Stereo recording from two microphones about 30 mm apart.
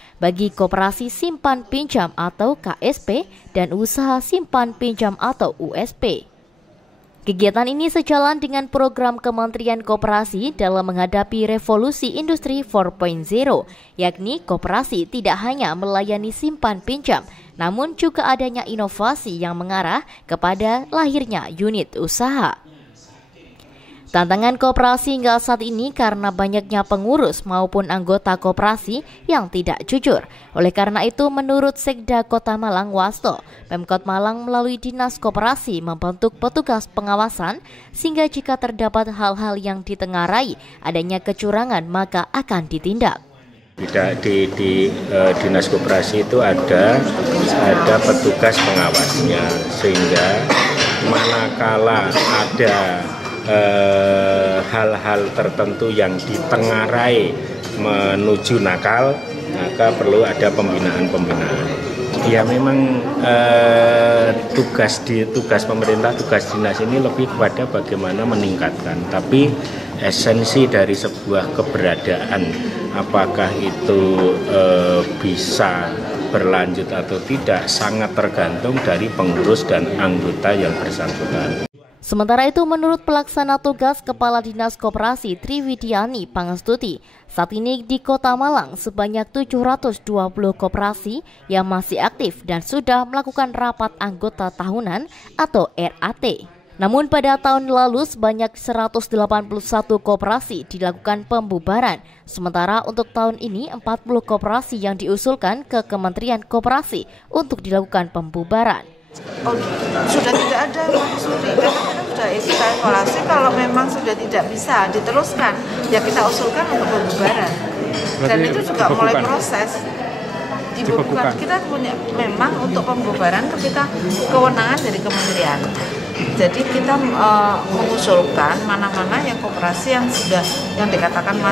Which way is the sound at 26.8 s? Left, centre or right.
Centre.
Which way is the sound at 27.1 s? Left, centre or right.
Left.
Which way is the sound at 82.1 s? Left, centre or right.
Left.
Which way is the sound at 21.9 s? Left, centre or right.
Left.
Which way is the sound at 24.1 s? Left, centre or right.
Left.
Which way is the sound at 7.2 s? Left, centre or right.
Left.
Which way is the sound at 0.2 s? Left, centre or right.
Left.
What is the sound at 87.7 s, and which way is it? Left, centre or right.
A woman's voice, left.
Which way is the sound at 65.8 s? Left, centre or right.
Centre.